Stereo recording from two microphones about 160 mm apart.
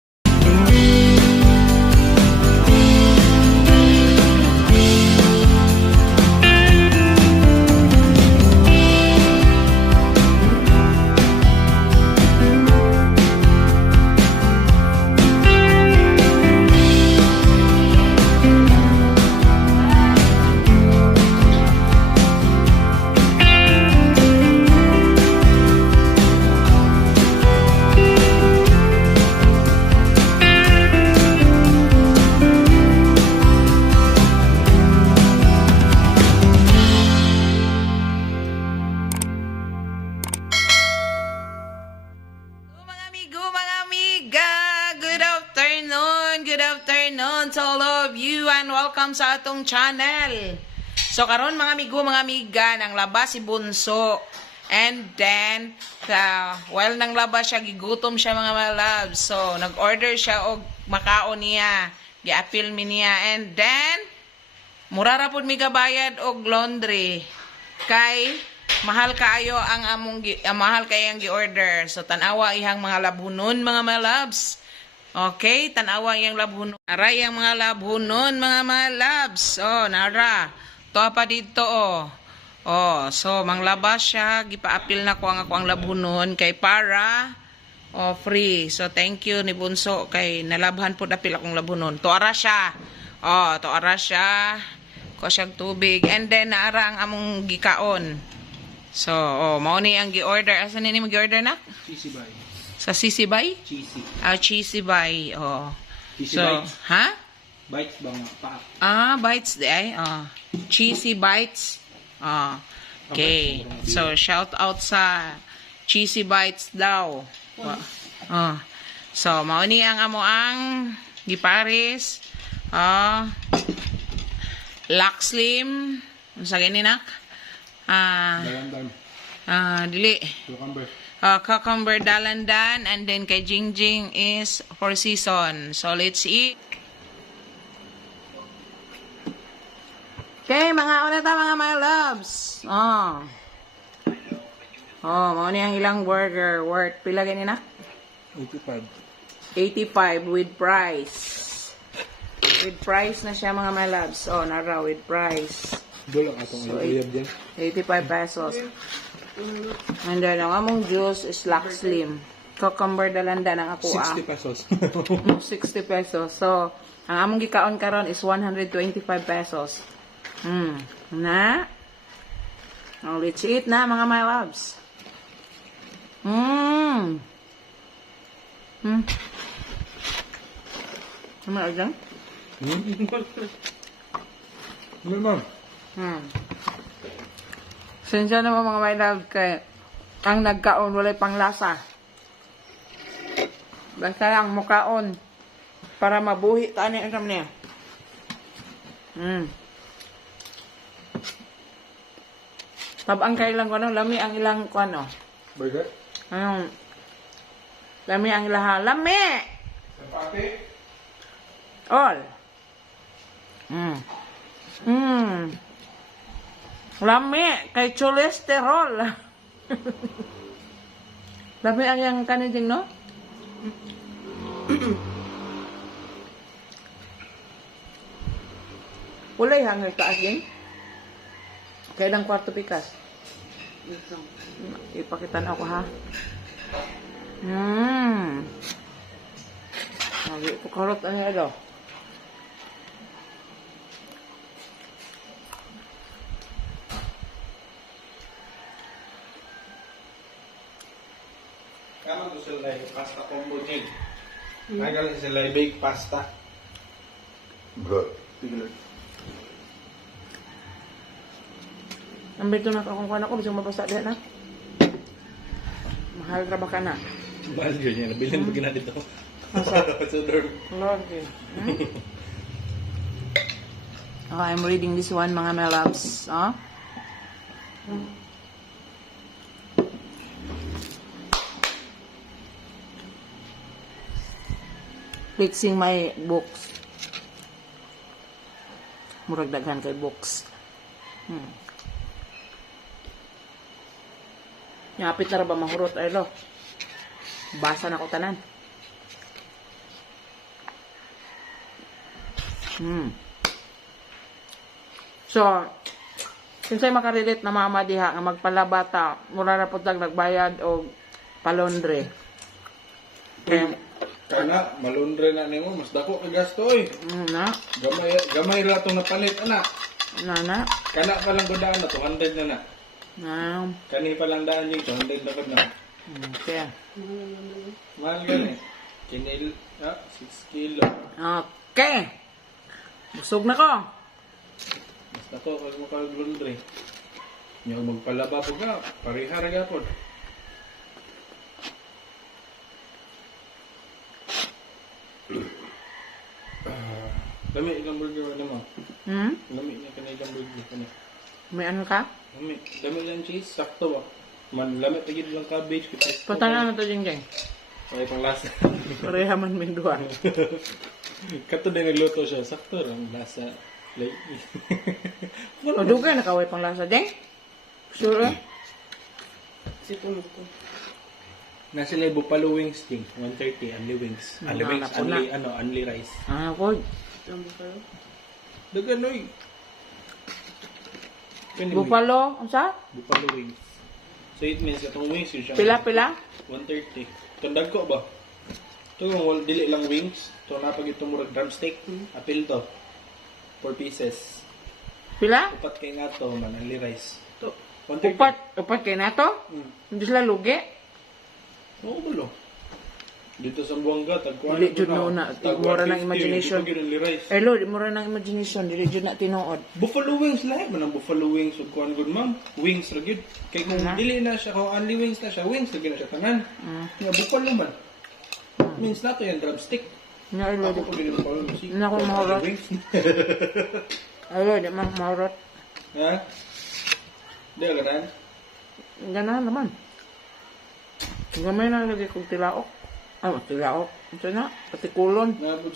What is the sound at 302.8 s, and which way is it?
Finger snapping, 15° right (ahead or behind).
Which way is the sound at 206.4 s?
10° right (ahead or behind).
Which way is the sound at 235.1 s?
10° right (ahead or behind).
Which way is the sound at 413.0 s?
60° left (ahead or behind).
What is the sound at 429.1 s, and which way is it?
Speech, 5° right (ahead or behind).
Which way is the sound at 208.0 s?
10° right (ahead or behind).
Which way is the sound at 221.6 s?
10° right (ahead or behind).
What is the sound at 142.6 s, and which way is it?
Speech, 30° right (ahead or behind).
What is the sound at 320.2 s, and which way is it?
Speech, 10° right (ahead or behind).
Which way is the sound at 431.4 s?
5° right (ahead or behind).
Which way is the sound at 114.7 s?
10° left (ahead or behind).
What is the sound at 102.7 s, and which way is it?
Speech, 10° right (ahead or behind).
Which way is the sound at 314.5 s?
60° left (ahead or behind).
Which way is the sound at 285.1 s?
20° right (ahead or behind).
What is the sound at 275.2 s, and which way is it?
Speech, 20° right (ahead or behind).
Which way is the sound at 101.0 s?
20° right (ahead or behind).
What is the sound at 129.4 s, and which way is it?
Speech, 5° left (ahead or behind).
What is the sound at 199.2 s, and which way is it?
Speech, 10° right (ahead or behind).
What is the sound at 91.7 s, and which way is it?
A man's voice, centre (ahead or behind).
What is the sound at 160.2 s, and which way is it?
Speech, 15° right (ahead or behind).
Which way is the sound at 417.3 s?
60° left (ahead or behind).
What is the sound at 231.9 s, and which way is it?
Speech, 20° right (ahead or behind).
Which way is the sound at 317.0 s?
10° right (ahead or behind).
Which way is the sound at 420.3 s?
5° right (ahead or behind).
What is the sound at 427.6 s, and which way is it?
Speech, 60° left (ahead or behind).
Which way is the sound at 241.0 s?
20° right (ahead or behind).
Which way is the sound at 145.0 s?
10° right (ahead or behind).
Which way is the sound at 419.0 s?
55° left (ahead or behind).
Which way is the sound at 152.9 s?
10° right (ahead or behind).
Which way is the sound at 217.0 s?
10° right (ahead or behind).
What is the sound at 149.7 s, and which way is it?
Speech, 10° right (ahead or behind).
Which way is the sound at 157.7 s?
5° right (ahead or behind).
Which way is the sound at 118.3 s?
20° right (ahead or behind).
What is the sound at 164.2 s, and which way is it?
Speech, 35° left (ahead or behind).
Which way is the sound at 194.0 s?
10° right (ahead or behind).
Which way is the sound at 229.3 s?
20° right (ahead or behind).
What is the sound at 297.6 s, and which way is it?
Speech, 10° right (ahead or behind).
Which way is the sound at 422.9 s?
90° left.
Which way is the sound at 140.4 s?
10° right (ahead or behind).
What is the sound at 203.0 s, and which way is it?
Speech, 10° right (ahead or behind).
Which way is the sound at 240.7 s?
10° right (ahead or behind).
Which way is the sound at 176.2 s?
10° right (ahead or behind).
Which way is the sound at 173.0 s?
10° right (ahead or behind).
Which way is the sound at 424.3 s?
Centre (ahead or behind).